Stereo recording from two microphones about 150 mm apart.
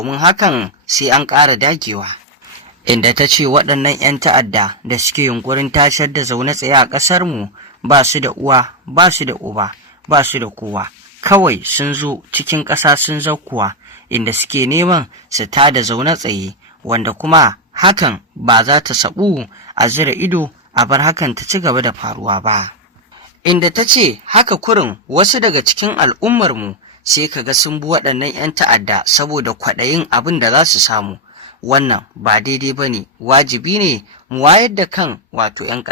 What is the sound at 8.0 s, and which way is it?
Speech, 20° right (ahead or behind).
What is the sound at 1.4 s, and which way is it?
Speech, 35° right (ahead or behind).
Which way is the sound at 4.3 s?
30° right (ahead or behind).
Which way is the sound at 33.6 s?
50° right (ahead or behind).